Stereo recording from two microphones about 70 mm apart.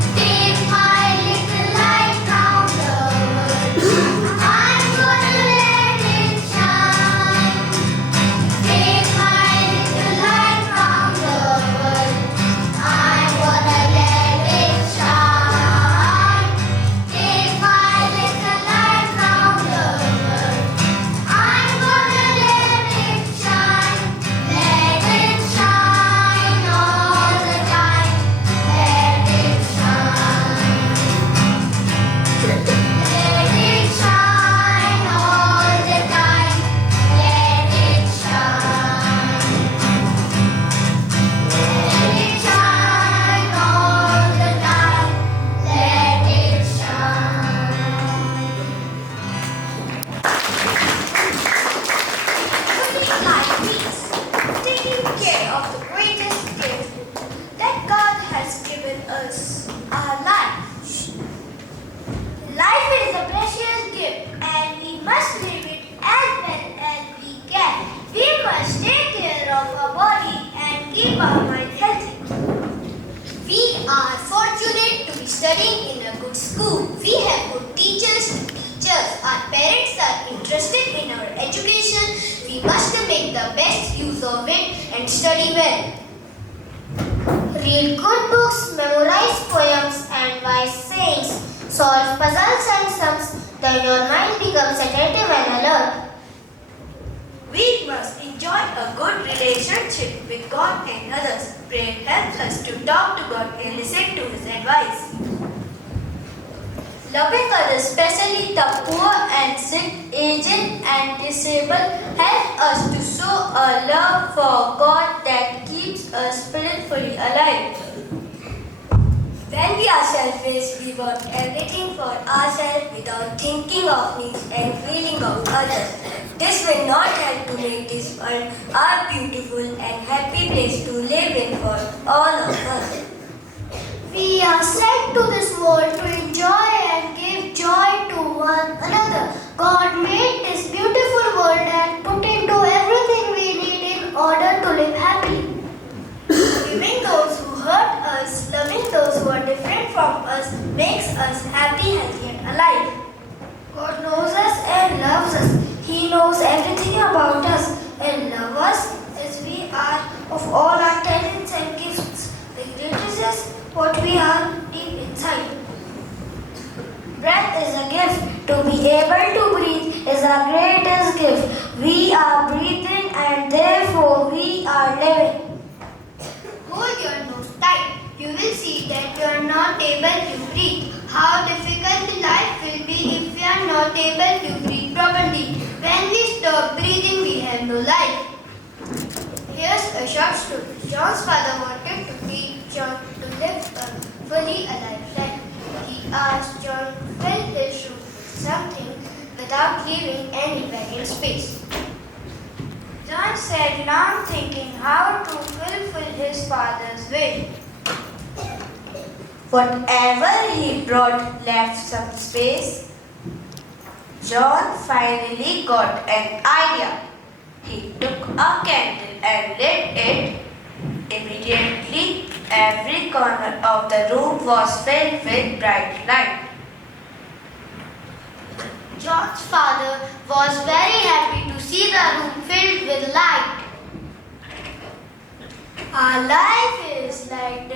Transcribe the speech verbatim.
Studying in a good school. We have good teachers to teach us. Our parents are interested in our education. We must make the best use of it and study well. Read good books, memorize poems and wise sayings. Solve puzzles and sums. Then your mind becomes attentive and alert. We must enjoy a good relationship with God and others. Prayer helps us to talk to God and listen to His advice. Loving others, especially the poor and sick, aged and disabled, helps us to show a love for God that keeps us spiritually alive. When we are selfish, we want everything for ourselves without thinking of needs and feeling of others. This will not help to make this world a beautiful and happy place to live in for all of us. We are sent to this world to enjoy and give joy to one another. God made this beautiful world and put into everything we need in order to live happily. Forgiving those who hurt us, loving those who are different from us, makes us happy, healthy and alive. God knows us and loves us. He knows everything about us and loves us as we are of all our talents and gifts. The greatest is what we are deep inside. Breath is a gift. To be able to breathe is our greatest gift. We are breathing and therefore we are living. Hold your nose tight. You will see that you are not able to breathe. How difficult life will be if we are not able to breathe properly. When we stop breathing, we have no life. Here's a short story. John's father wanted to teach John to live a fully alive life. He asked John to fill his room with something without leaving anywhere in space. John sat long thinking how to fulfill his father's wish. Whatever he brought left some space. John finally got an idea. He took a candle and lit it. Immediately, every corner of the room was filled with bright light. John's father was very happy to see the room filled with light. Our life is like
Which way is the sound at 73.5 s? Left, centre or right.
Left.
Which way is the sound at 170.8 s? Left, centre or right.
Left.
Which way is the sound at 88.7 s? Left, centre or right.
Left.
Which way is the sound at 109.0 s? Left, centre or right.
Left.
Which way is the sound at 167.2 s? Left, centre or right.
Left.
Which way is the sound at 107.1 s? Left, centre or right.
Left.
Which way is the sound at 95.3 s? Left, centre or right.
Left.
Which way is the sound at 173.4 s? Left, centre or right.
Left.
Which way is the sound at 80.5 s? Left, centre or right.
Left.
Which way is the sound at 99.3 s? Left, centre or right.
Right.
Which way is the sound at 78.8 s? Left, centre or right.
Left.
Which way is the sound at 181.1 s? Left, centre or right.
Left.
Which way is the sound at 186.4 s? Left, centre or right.
Left.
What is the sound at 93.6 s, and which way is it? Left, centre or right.
A woman's voice, left.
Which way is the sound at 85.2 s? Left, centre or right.
Left.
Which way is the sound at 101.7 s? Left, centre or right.
Left.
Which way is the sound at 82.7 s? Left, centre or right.
Left.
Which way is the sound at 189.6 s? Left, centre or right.
Left.